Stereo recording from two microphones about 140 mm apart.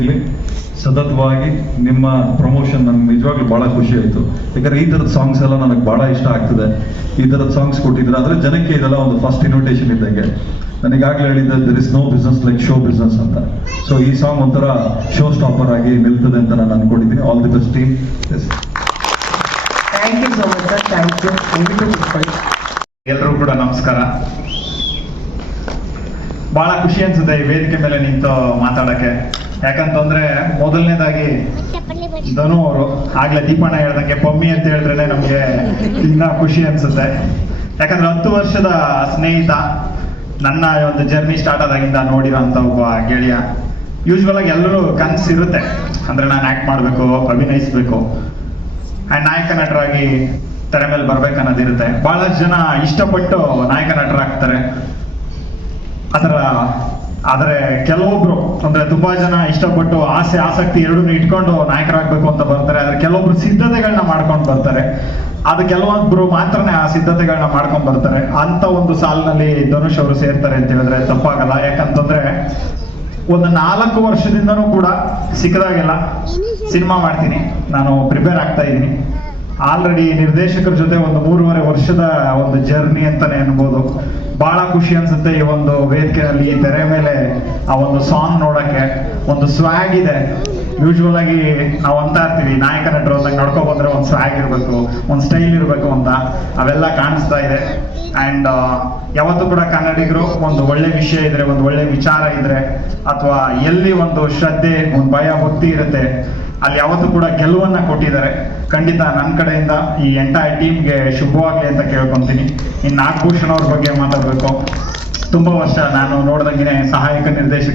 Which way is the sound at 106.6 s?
30° left (ahead or behind).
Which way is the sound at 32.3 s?
30° left (ahead or behind).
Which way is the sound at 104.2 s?
30° left (ahead or behind).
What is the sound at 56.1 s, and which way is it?
A man's voice, 30° left (ahead or behind).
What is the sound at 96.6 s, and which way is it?
A man's voice, 30° left (ahead or behind).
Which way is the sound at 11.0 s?
30° left (ahead or behind).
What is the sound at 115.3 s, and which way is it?
A man's voice, 25° left (ahead or behind).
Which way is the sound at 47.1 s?
35° left (ahead or behind).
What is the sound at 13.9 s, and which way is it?
A man's voice, 25° left (ahead or behind).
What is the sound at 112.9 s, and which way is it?
A man's voice, 35° left (ahead or behind).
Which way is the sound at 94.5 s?
35° left (ahead or behind).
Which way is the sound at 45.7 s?
30° left (ahead or behind).